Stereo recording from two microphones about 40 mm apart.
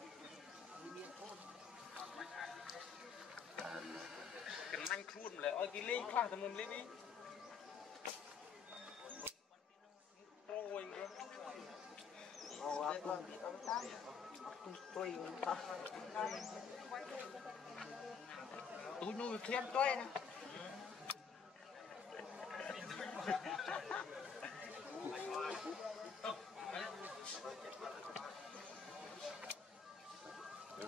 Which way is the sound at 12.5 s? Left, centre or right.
Left.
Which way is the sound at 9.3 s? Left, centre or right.
Right.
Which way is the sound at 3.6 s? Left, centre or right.
Centre.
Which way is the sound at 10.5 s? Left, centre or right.
Left.